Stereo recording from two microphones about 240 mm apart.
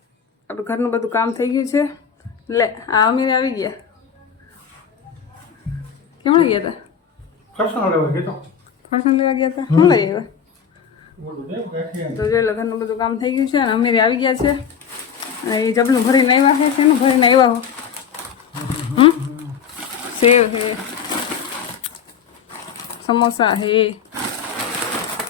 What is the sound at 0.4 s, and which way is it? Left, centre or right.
Speech, centre.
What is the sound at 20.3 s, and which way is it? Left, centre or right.
A woman's voice, left.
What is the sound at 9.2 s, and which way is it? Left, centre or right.
Speech, centre.